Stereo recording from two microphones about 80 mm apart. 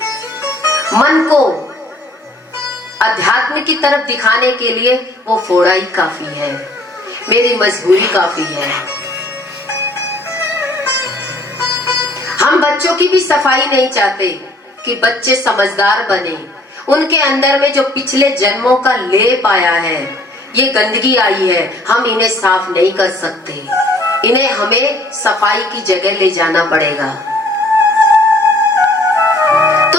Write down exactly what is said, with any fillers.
मन को अध्यात्म की तरफ दिखाने के लिए वो फोड़ा ही काफी है, मेरी मजबूरी काफी है। हम बच्चों की भी सफाई नहीं चाहते कि बच्चे समझदार बने, उनके अंदर में जो पिछले जन्मों का लेप आया है, ये गंदगी आई है, हम इन्हें साफ नहीं कर सकते, इन्हें हमें सफाई की जगह ले जाना पड़ेगा।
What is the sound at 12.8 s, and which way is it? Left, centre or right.
A woman's voice, right.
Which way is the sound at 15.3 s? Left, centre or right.
Left.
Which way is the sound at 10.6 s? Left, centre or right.
Right.